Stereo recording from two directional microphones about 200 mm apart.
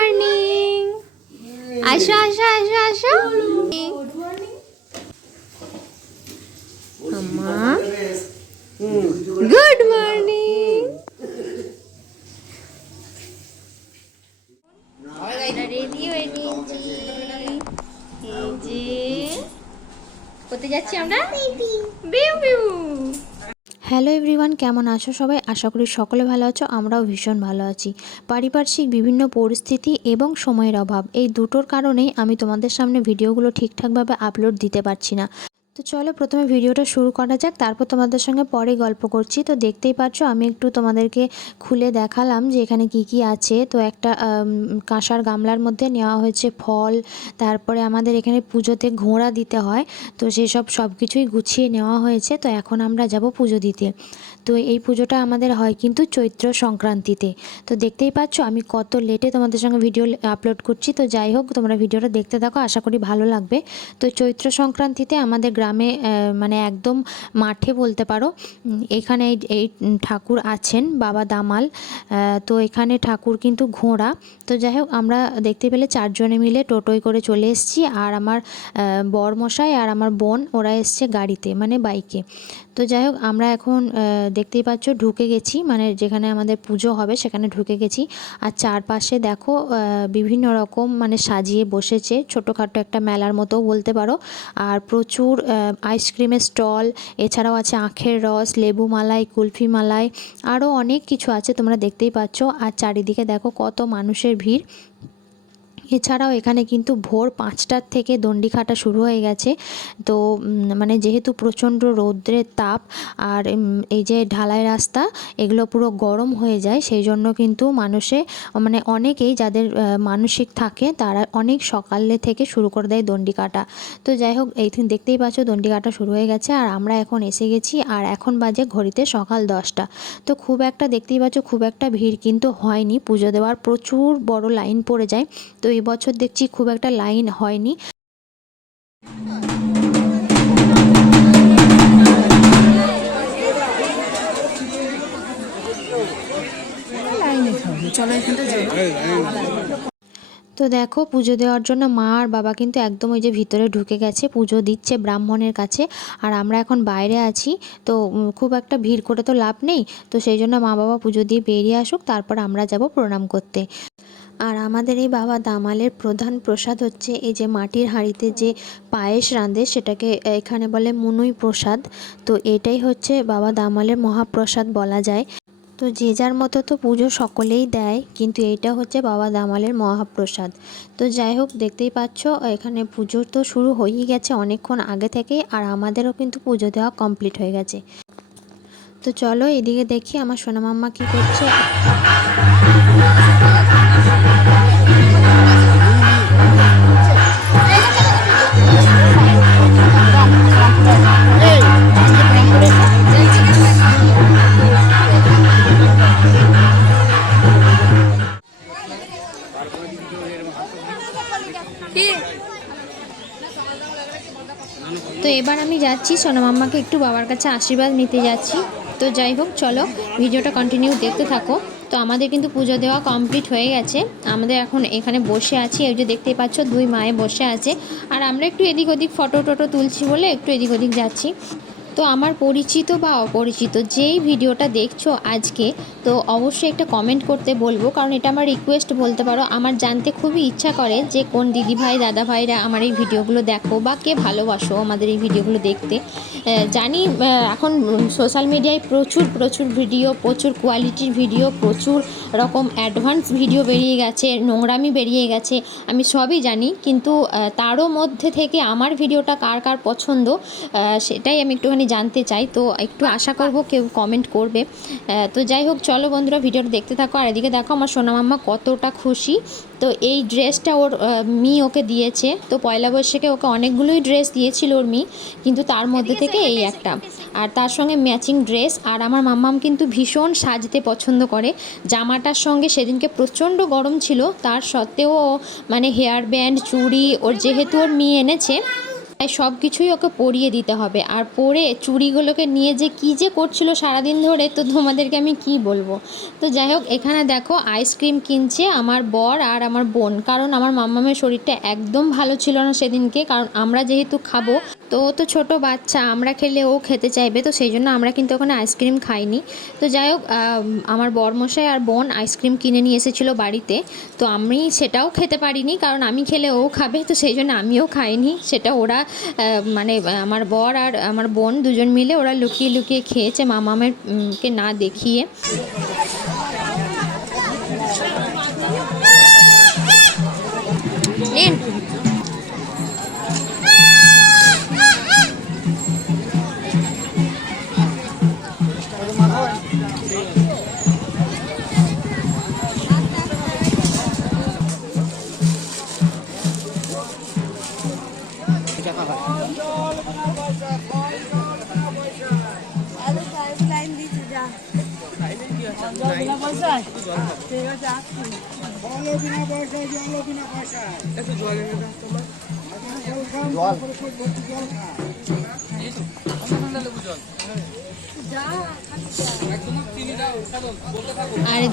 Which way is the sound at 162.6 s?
45° left (ahead or behind).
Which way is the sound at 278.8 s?
35° left (ahead or behind).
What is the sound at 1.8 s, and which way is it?
A child's voice, centre (ahead or behind).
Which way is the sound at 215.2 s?
45° left (ahead or behind).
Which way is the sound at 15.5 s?
5° left (ahead or behind).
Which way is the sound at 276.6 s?
35° left (ahead or behind).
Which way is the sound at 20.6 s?
5° right (ahead or behind).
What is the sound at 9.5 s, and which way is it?
Music, 5° right (ahead or behind).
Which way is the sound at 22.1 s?
Centre (ahead or behind).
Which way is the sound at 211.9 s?
10° right (ahead or behind).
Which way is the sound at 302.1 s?
35° left (ahead or behind).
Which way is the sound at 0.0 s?
10° right (ahead or behind).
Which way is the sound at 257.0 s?
35° left (ahead or behind).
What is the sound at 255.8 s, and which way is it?
Speech, 40° left (ahead or behind).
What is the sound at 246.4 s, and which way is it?
A woman's voice, 40° left (ahead or behind).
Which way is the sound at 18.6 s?
Centre (ahead or behind).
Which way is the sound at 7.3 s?
10° right (ahead or behind).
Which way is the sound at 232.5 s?
45° left (ahead or behind).